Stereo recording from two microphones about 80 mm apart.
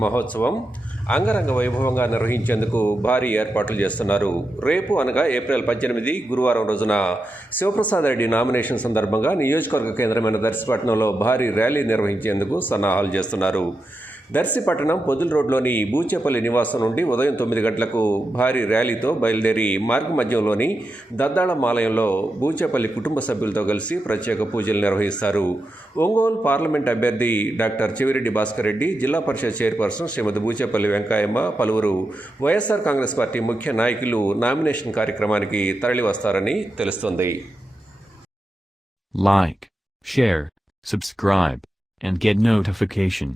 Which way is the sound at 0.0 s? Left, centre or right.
Left.